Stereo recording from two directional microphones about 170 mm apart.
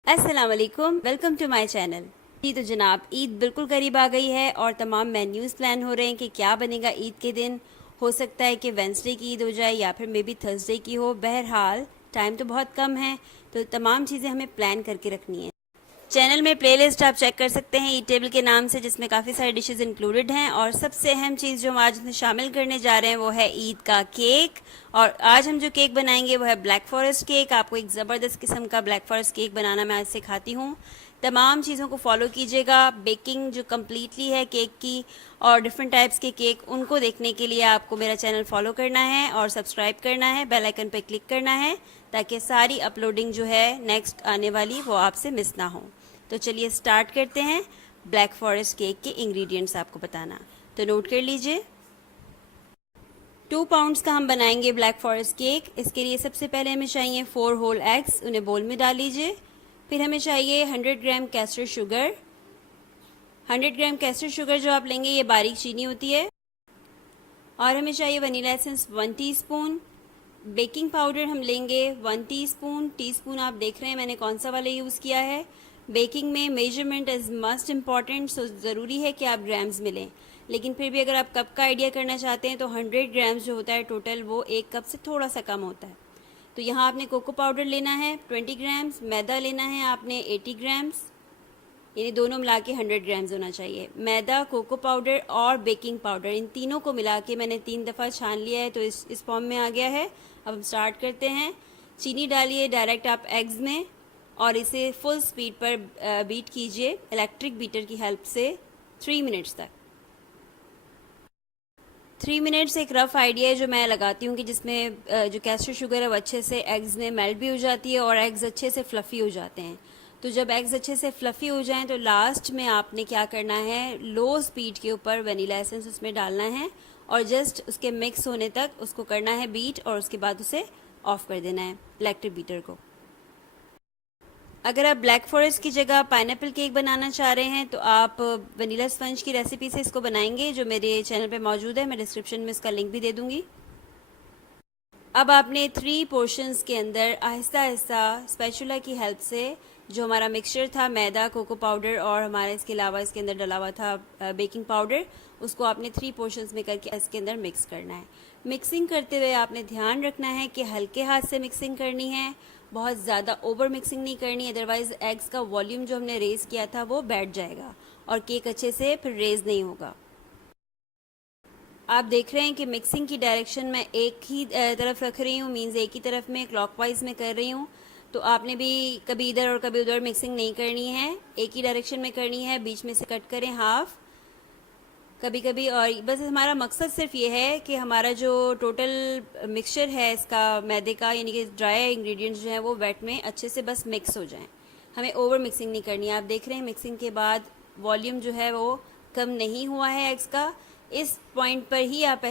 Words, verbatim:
अस्सलाम वालेकुम, welcome to my channel. जी तो जनाब, ईद बिल्कुल करीब आ गई है और तमाम मेन्यूज़ प्लान हो रहे हैं कि क्या बनेगा ईद के दिन। हो सकता है कि वेंसडे की ईद हो जाए या फिर मे बी थर्सडे की हो। बहरहाल टाइम तो बहुत कम है, तो तमाम चीज़ें हमें प्लान करके रखनी है। चैनल में प्लेलिस्ट आप चेक कर सकते हैं ईद टेबल के नाम से, जिसमें काफ़ी सारी डिशेस इंक्लूडेड हैं। और सबसे अहम चीज़ जो हम आज उसमें शामिल करने जा रहे हैं वो है ईद का केक। और आज हम जो केक बनाएंगे वो है ब्लैक फॉरेस्ट केक। आपको एक ज़बरदस्त किस्म का ब्लैक फॉरेस्ट केक बनाना मैं आज सिखाती हूँ। तमाम चीज़ों को फॉलो कीजिएगा। बेकिंग जो कम्प्लीटली है केक की और डिफरेंट टाइप्स के केक, उनको देखने के लिए आपको मेरा चैनल फॉलो करना है और सब्सक्राइब करना है, बेल आइकन पर क्लिक करना है, ताकि सारी अपलोडिंग जो है नेक्स्ट आने वाली वो आपसे मिस ना हो। तो चलिए स्टार्ट करते हैं ब्लैक फॉरेस्ट केक के इंग्रेडिएंट्स आपको बताना। तो नोट कर लीजिए, टू पाउंड्स का हम बनाएंगे ब्लैक फॉरेस्ट केक। इसके लिए सबसे पहले हमें चाहिए फोर होल एग्स, उन्हें बोल में डाल लीजिए। फिर हमें चाहिए hundred gram castor sugar. Hundred gram castor sugar जो आप लेंगे ये बारीक चीनी होती है। और हमें चाहिए vanilla essence one teaspoon. Baking powder हम लेंगे वन टीस्पून। टीस्पून आप देख रहे हैं मैंने कौन सा वाला यूज़ किया है। बेकिंग में मेजरमेंट इज़ मस्ट इम्पॉर्टेंट, सो ज़रूरी है कि आप ग्राम्स मिलें, लेकिन फिर भी अगर आप कप का आइडिया करना चाहते हैं तो हंड्रेड ग्राम्स जो होता है टोटल वो एक कप से थोड़ा सा कम होता है। तो यहाँ आपने कोको पाउडर लेना है ट्वेंटी ग्राम्स, मैदा लेना है आपने एटी ग्राम्स, यानी दोनों मिला के हंड्रेड ग्राम्स होना चाहिए। मैदा, कोको पाउडर और बेकिंग पाउडर, इन तीनों को मिला के मैंने तीन दफ़ा छान लिया है, तो इस इस फॉर्म में आ गया है। अब हम स्टार्ट करते हैं। चीनी डालिए डायरेक्ट आप एग्स में और इसे फुल स्पीड पर बीट कीजिए इलेक्ट्रिक बीटर की हेल्प से थ्री मिनट्स तक। थ्री मिनट्स एक रफ़ आइडिया है जो मैं लगाती हूँ कि जिसमें जो कैस्टर शुगर है वो अच्छे से एग्स में मेल्ट भी हो जाती है और एग्स अच्छे से फ्लफ़ी हो जाते हैं। तो जब एग्स अच्छे से फ्लफ़ी हो जाएं तो लास्ट में आपने क्या करना है, लो स्पीड के ऊपर वनीला एसेंस उसमें डालना है और जस्ट उसके मिक्स होने तक उसको करना है बीट, और उसके बाद उसे ऑफ़ कर देना है इलेक्ट्रिक बीटर को। अगर आप ब्लैक फॉरेस्ट की जगह पाइनएप्पल केक बनाना चाह रहे हैं तो आप वनीला स्पंज की रेसिपी से इसको बनाएंगे, जो मेरे चैनल पे मौजूद है। मैं डिस्क्रिप्शन में इसका लिंक भी दे दूंगी। अब आपने थ्री पोर्शंस के अंदर आहिस्ता आहिस्ता स्पैचुला की हेल्प से जो हमारा मिक्सचर था, मैदा, कोको पाउडर और हमारे इसके अलावा इसके अंदर डला हुआ था बेकिंग पाउडर, उसको आपने थ्री पोर्शंस में करके इसके अंदर मिक्स करना है। मिक्सिंग करते हुए आपने ध्यान रखना है कि हल्के हाथ से मिक्सिंग करनी है, बहुत ज़्यादा ओवर मिक्सिंग नहीं करनी, अदरवाइज़ एग्स का वॉल्यूम जो हमने रेज़ किया था वो बैठ जाएगा और केक अच्छे से फिर रेज़ नहीं होगा। आप देख रहे हैं कि मिक्सिंग की डायरेक्शन मैं एक ही तरफ रख रही हूँ, मीन्स एक ही तरफ में क्लॉकवाइज में कर रही हूँ। तो आपने भी कभी इधर और कभी उधर मिक्सिंग नहीं करनी है, एक ही डायरेक्शन में करनी है। बीच में से कट करें हाफ कभी कभी, और बस हमारा मकसद सिर्फ ये है कि हमारा जो टोटल मिक्सचर है इसका मैदे का, यानी कि ड्राई इंग्रेडिएंट्स जो हैं वो वेट में अच्छे से बस मिक्स हो जाएं। हमें ओवर मिक्सिंग नहीं करनी है। आप देख रहे हैं मिक्सिंग के बाद वॉल्यूम जो है वो कम नहीं हुआ है एग्स का। इस पॉइंट पर ही आप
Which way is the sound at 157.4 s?
35° left (ahead or behind).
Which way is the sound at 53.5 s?
30° left (ahead or behind).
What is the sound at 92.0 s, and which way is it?
A woman's voice, 30° left (ahead or behind).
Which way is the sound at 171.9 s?
30° left (ahead or behind).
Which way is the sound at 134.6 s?
35° left (ahead or behind).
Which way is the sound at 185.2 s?
25° left (ahead or behind).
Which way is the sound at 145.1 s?
35° left (ahead or behind).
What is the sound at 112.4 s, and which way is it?
A woman's voice, 35° left (ahead or behind).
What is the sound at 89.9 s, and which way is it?
Speech, 30° left (ahead or behind).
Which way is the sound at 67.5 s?
30° left (ahead or behind).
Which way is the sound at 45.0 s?
30° left (ahead or behind).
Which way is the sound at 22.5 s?
30° left (ahead or behind).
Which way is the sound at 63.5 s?
30° left (ahead or behind).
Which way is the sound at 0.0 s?
30° left (ahead or behind).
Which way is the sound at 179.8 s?
30° left (ahead or behind).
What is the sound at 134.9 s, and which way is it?
A woman's voice, 40° left (ahead or behind).